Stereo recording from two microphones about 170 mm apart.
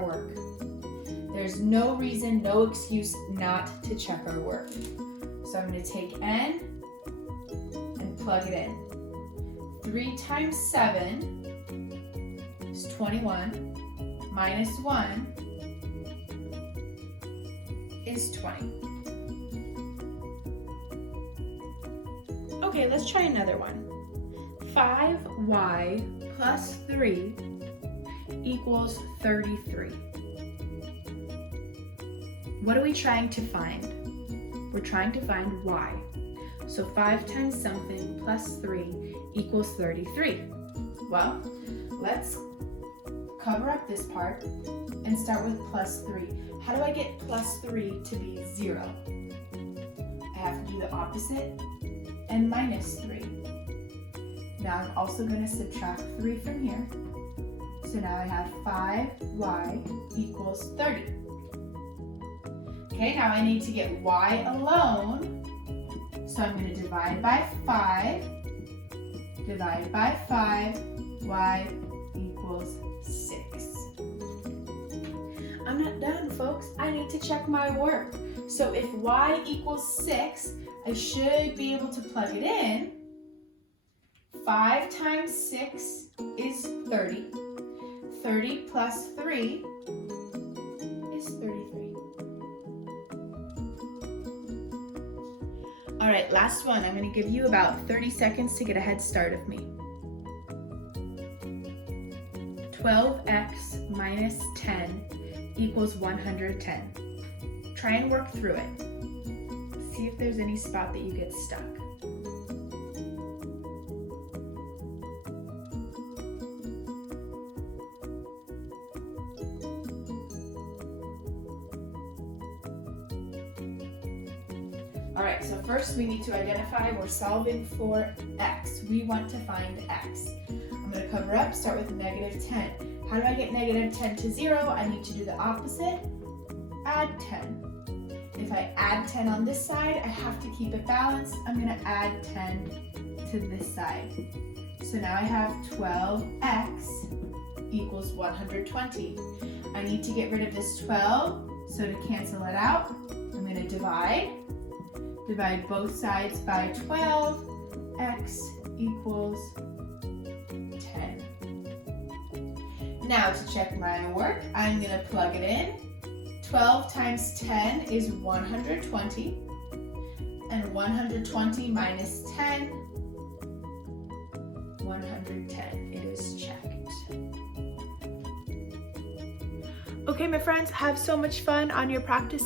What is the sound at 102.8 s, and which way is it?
Speech, 65° right (ahead or behind).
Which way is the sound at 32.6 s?
65° right (ahead or behind).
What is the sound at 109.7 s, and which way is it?
Speech, 60° right (ahead or behind).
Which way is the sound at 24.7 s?
50° right (ahead or behind).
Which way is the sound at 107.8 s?
60° right (ahead or behind).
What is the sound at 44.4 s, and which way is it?
Speech, centre (ahead or behind).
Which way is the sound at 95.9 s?
45° right (ahead or behind).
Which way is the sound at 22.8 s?
40° right (ahead or behind).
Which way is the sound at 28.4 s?
65° right (ahead or behind).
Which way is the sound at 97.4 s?
70° right (ahead or behind).